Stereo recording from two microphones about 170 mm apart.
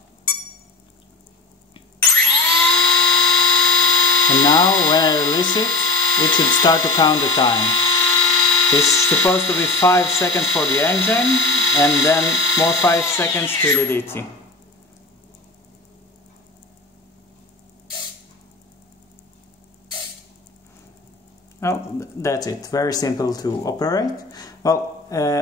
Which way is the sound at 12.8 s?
15° left (ahead or behind).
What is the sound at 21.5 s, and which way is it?
Speech, 15° left (ahead or behind).